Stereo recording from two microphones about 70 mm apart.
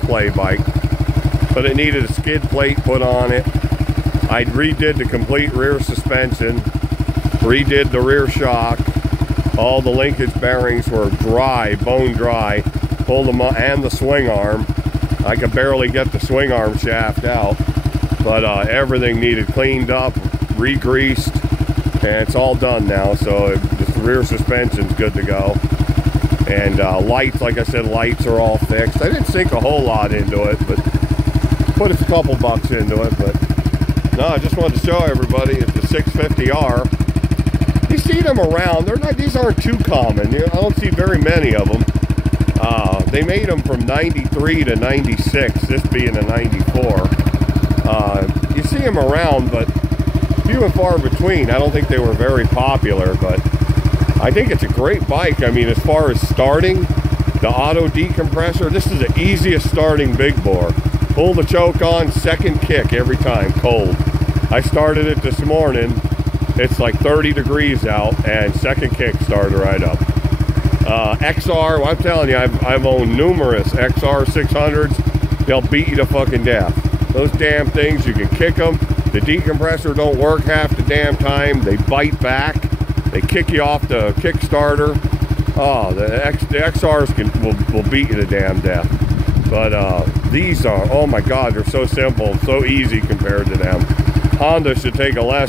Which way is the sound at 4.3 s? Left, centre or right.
Left.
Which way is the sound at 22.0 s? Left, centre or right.
Left.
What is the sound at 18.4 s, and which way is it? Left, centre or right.
Speech, left.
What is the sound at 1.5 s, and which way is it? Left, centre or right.
Speech, left.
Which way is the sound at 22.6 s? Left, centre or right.
Left.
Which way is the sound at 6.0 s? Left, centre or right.
Left.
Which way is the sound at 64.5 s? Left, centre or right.
Centre.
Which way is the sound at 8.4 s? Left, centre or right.
Left.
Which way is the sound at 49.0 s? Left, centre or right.
Centre.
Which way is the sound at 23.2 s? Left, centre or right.
Left.